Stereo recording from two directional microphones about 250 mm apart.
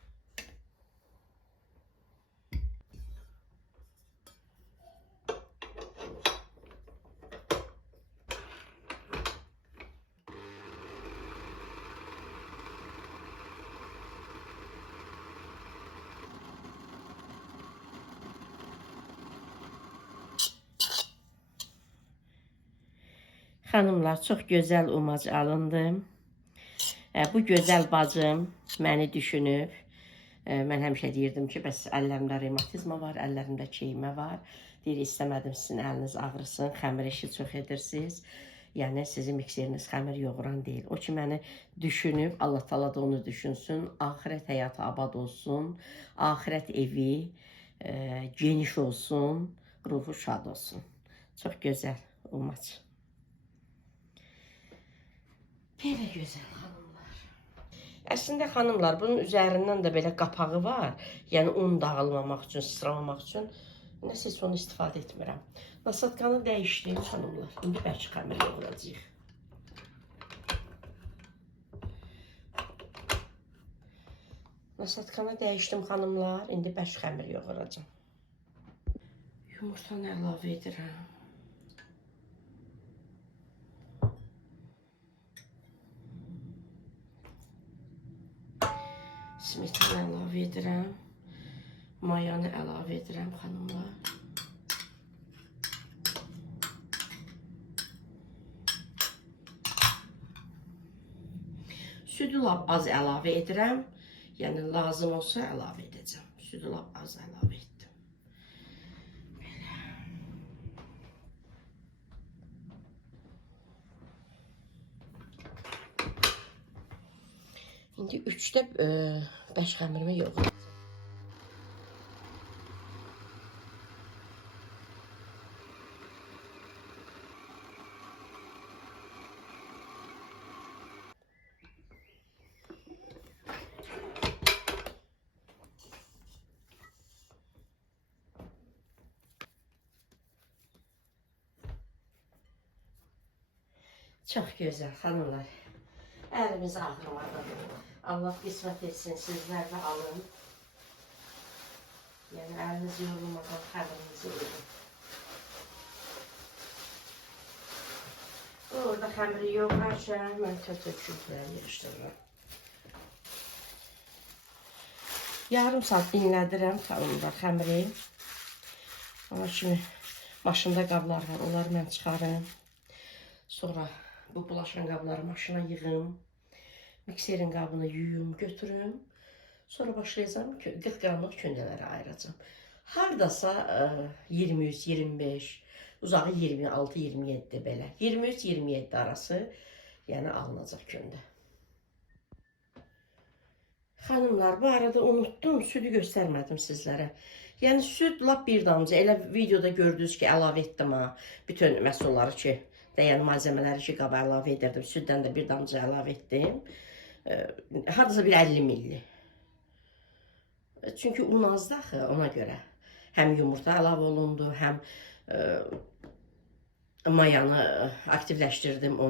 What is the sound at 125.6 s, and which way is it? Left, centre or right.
Vehicle, centre.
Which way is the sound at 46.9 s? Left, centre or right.
Centre.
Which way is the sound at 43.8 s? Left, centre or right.
Centre.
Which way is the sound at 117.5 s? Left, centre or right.
Right.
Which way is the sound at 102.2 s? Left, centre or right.
Left.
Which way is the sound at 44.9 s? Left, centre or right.
Centre.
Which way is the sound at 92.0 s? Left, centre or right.
Left.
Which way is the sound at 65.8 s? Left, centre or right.
Right.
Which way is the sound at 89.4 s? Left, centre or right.
Left.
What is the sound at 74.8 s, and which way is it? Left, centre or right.
Speech, centre.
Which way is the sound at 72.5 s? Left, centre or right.
Centre.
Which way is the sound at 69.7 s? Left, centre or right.
Centre.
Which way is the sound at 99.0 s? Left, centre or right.
Left.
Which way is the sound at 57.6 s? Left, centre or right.
Centre.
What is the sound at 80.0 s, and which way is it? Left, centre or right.
Speech, left.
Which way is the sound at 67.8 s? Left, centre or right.
Right.